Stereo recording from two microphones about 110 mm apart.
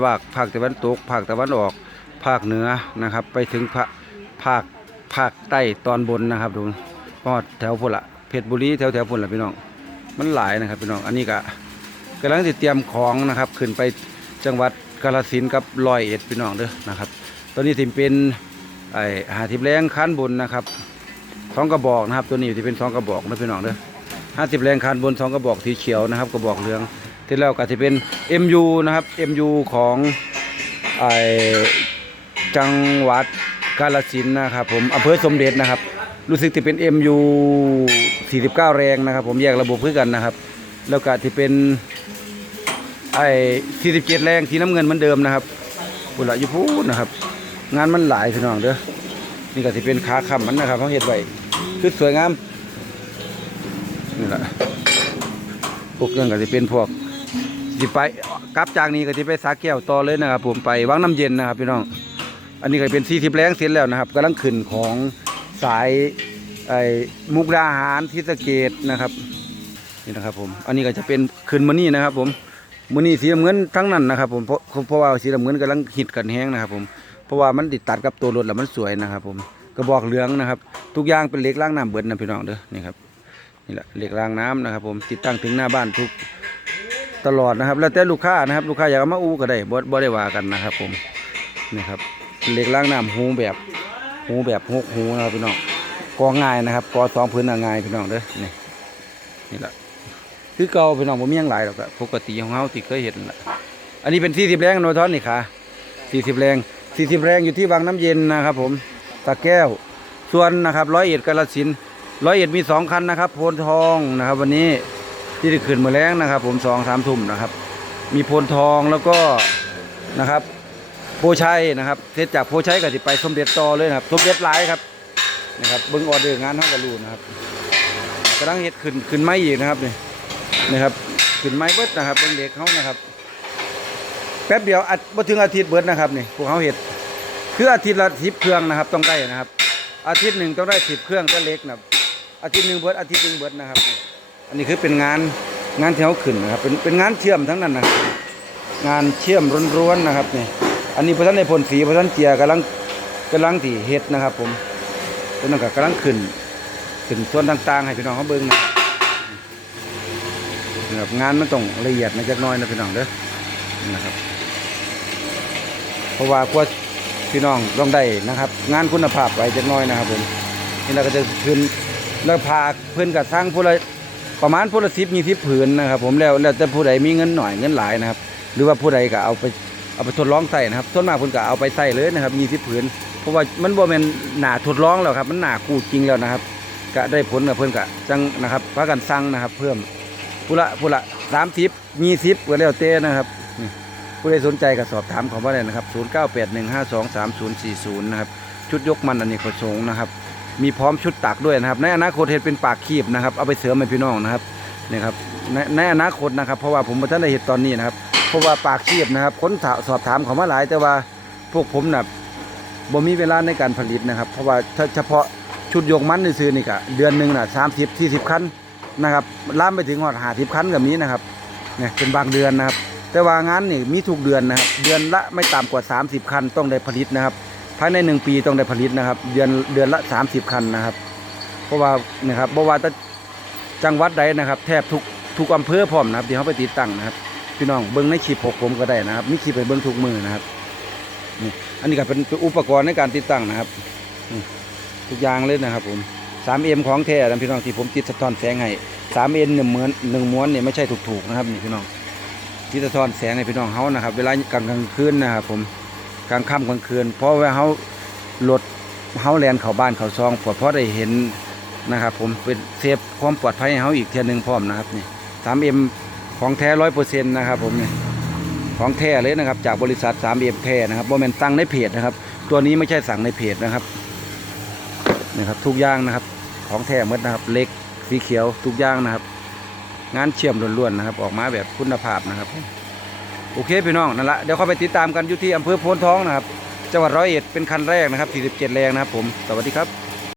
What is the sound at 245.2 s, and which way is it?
Speech, 5° right (ahead or behind).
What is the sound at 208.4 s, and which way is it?
Speech, 30° right (ahead or behind).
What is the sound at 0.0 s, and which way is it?
Speech, 5° right (ahead or behind).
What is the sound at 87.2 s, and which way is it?
Speech, 30° right (ahead or behind).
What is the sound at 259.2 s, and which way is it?
Speech, 25° right (ahead or behind).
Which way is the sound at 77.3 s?
25° right (ahead or behind).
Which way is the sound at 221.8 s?
15° right (ahead or behind).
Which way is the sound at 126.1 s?
20° left (ahead or behind).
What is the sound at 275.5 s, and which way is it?
Speech, 20° right (ahead or behind).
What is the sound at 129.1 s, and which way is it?
Speech, 5° right (ahead or behind).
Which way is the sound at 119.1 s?
5° left (ahead or behind).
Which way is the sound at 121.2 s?
5° right (ahead or behind).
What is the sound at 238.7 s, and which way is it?
Speech, 25° right (ahead or behind).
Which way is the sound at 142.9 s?
30° right (ahead or behind).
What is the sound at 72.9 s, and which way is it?
Speech, 25° right (ahead or behind).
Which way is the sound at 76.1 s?
5° right (ahead or behind).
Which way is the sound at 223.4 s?
30° right (ahead or behind).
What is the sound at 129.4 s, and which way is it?
Speech, 10° left (ahead or behind).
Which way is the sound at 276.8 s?
25° right (ahead or behind).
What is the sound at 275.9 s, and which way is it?
Speech, 5° right (ahead or behind).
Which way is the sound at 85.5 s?
15° right (ahead or behind).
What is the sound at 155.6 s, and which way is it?
Speech, 5° right (ahead or behind).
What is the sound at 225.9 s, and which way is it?
Speech, 25° right (ahead or behind).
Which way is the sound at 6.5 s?
Centre (ahead or behind).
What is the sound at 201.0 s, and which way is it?
Speech, 10° right (ahead or behind).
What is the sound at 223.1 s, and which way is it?
Speech, 30° right (ahead or behind).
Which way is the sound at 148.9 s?
15° right (ahead or behind).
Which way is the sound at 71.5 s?
15° right (ahead or behind).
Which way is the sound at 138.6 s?
5° right (ahead or behind).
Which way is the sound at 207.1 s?
20° right (ahead or behind).